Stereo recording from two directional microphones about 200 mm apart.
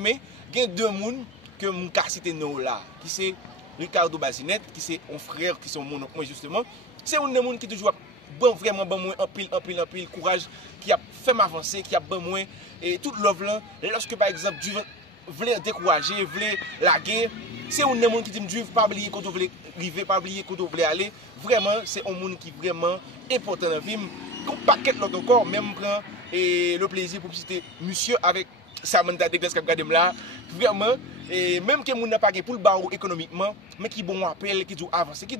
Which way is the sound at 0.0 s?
25° right (ahead or behind).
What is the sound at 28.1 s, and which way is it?
A man's voice, 30° right (ahead or behind).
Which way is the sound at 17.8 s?
30° right (ahead or behind).